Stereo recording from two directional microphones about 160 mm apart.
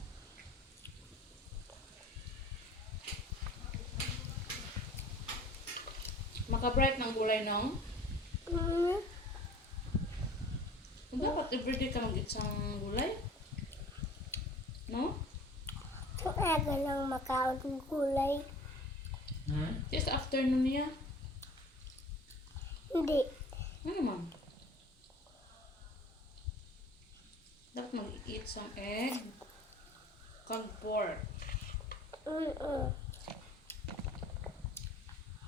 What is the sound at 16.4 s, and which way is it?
A child's voice, 15° left (ahead or behind).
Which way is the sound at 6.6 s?
65° left (ahead or behind).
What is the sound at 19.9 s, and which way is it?
A woman's voice, 80° left.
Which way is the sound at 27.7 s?
75° left (ahead or behind).